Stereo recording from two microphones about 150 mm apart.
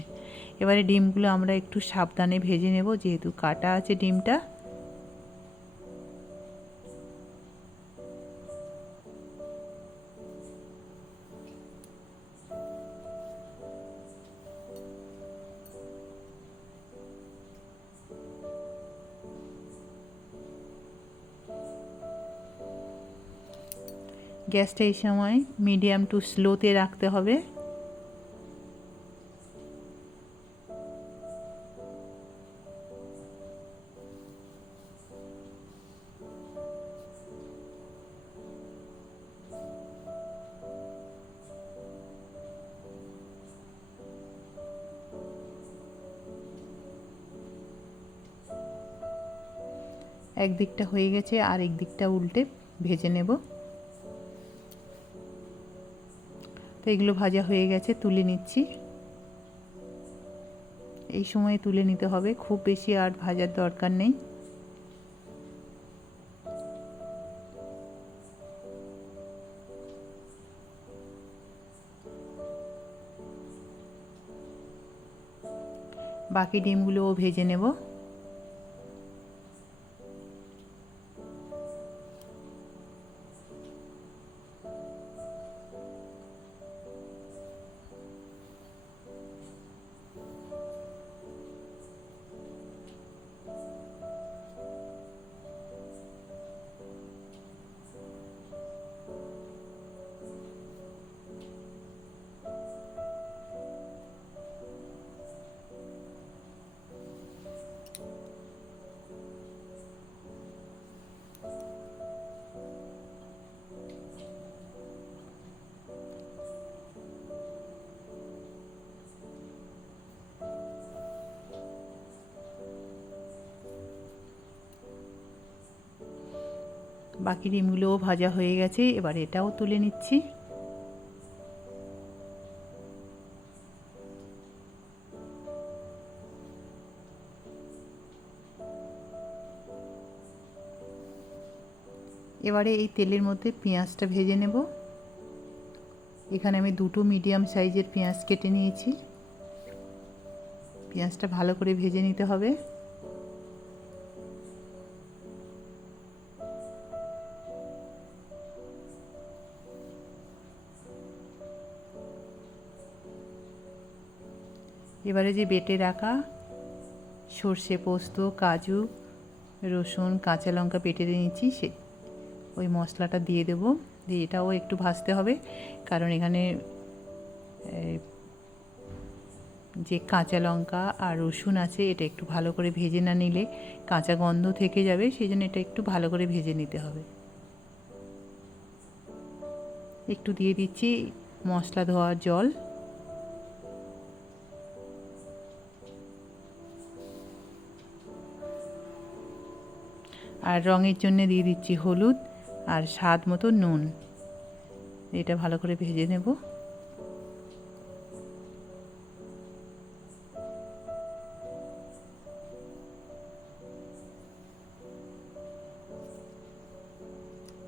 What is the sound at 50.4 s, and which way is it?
A woman's voice, 25° left (ahead or behind).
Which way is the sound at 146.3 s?
20° left (ahead or behind).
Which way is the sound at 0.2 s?
10° left (ahead or behind).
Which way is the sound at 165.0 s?
15° left (ahead or behind).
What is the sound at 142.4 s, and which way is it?
A woman's voice, 20° left (ahead or behind).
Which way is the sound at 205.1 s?
10° left (ahead or behind).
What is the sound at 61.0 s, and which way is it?
Speech, 20° left (ahead or behind).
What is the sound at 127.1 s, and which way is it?
Speech, 15° left (ahead or behind).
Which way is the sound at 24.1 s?
15° left (ahead or behind).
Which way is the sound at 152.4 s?
15° left (ahead or behind).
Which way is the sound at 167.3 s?
15° left (ahead or behind).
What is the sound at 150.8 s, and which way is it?
A woman's voice, 20° left (ahead or behind).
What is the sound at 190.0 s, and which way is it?
A woman's voice, 10° left (ahead or behind).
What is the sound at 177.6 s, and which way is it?
A woman's voice, 10° left (ahead or behind).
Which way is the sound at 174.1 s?
15° left (ahead or behind).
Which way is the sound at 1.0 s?
10° left (ahead or behind).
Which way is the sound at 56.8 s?
15° left (ahead or behind).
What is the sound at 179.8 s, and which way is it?
A woman's voice, 10° left (ahead or behind).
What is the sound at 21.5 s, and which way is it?
Music, 10° left (ahead or behind).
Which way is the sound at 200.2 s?
10° left (ahead or behind).